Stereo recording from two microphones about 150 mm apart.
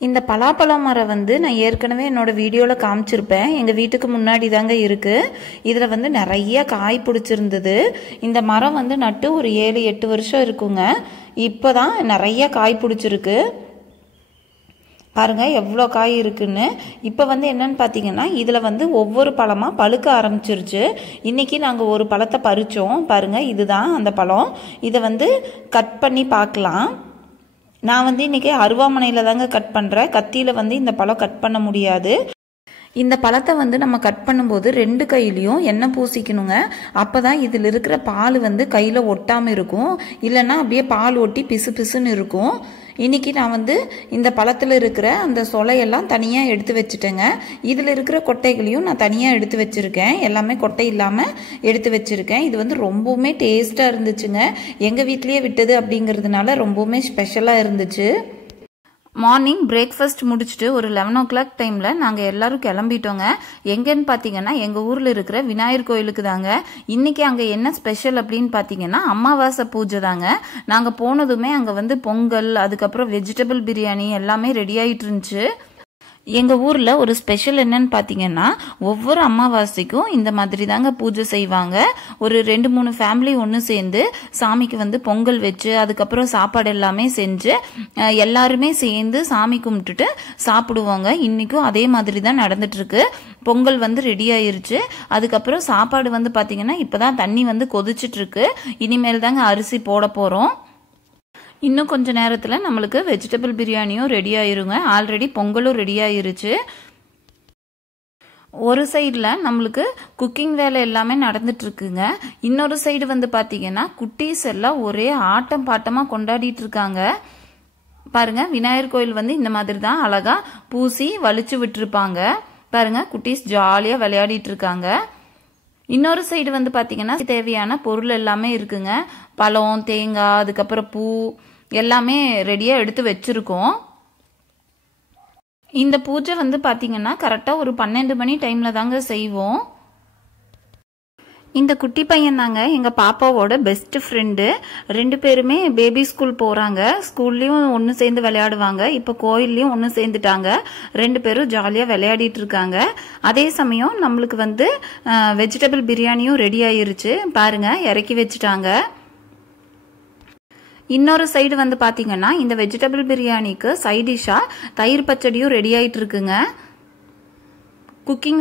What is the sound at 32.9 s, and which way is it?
A woman's voice, 30° left (ahead or behind).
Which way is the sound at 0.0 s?
25° left (ahead or behind).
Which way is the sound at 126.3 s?
15° left (ahead or behind).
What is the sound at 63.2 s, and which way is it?
A woman's voice, 20° left (ahead or behind).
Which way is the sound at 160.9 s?
15° left (ahead or behind).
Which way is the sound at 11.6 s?
15° left (ahead or behind).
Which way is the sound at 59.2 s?
20° left (ahead or behind).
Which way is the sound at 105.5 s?
20° left (ahead or behind).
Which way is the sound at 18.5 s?
15° left (ahead or behind).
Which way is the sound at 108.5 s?
20° left (ahead or behind).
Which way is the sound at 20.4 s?
35° right (ahead or behind).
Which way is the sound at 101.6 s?
10° left (ahead or behind).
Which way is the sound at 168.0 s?
15° left (ahead or behind).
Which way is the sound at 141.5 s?
25° left (ahead or behind).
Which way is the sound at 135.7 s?
10° left (ahead or behind).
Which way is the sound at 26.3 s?
20° left (ahead or behind).